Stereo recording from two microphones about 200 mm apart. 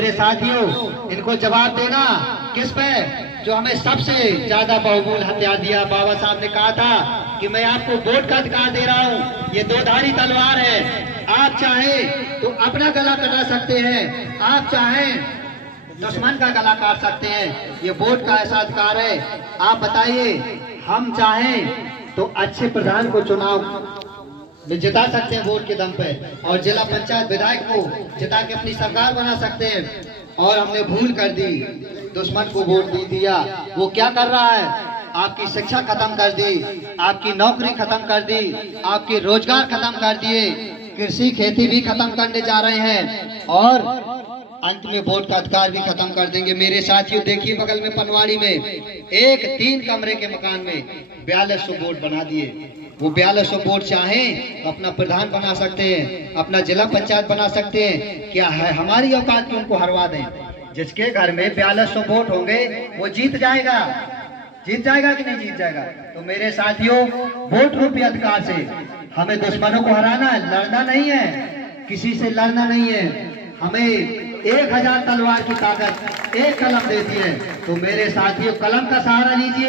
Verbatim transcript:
मेरे साथियों, इनको जवाब देना किस पे, जो हमें सबसे ज्यादा बहुमूल्य हथियार दिया। बाबा साहब ने कहा था कि मैं आपको वोट का अधिकार दे रहा हूँ, ये दो धारी तलवार है। आप चाहें तो अपना गला कटा सकते हैं, आप चाहें दुश्मन का गला काट सकते हैं। ये वोट का ऐसा अधिकार है। आप बताइए, हम चाहें तो अच्छे प्रधान को चुनाव में जिता सकते हैं वोट के दम पे, और जिला पंचायत विधायक को जिता के अपनी सरकार बना सकते हैं। और हमने भूल कर दी, दुश्मन को वोट दे दिया। वो क्या कर रहा है, आपकी शिक्षा खत्म कर दी, आपकी नौकरी खत्म कर दी, आपके रोजगार खत्म कर दिए, कृषि खेती भी खत्म करने जा रहे हैं, और अंत में वोट का अधिकार भी खत्म कर देंगे। मेरे साथियों, देखिए बगल में पनवाड़ी में एक तीन कमरे के मकान में बयालीस सौ वोट बना दिए। वो बयालीस सौ वोट चाहें तो अपना प्रधान बना सकते हैं, अपना जिला पंचायत बना सकते हैं। क्या है हमारी औकात की उनको हरवा दें? जिसके घर में बयालीस सौ वोट होंगे वो जीत जाएगा। जीत जाएगा कि नहीं जीत जाएगा? तो मेरे साथियों, वोट रूपी अधिकार से हमें दुश्मनों को हराना है, लड़ना नहीं है, किसी से लड़ना नहीं है। हमें एक हजार तलवार की ताकत एक कलम देती है। तो मेरे साथियों, कलम का सहारा लीजिए।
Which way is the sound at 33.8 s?
5° right (ahead or behind).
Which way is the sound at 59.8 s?
70° left (ahead or behind).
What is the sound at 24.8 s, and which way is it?
A man's voice, 35° left (ahead or behind).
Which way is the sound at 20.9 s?
10° right (ahead or behind).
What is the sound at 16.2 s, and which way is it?
A man's voice, 35° right (ahead or behind).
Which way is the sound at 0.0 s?
15° right (ahead or behind).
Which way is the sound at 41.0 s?
15° left (ahead or behind).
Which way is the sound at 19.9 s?
20° right (ahead or behind).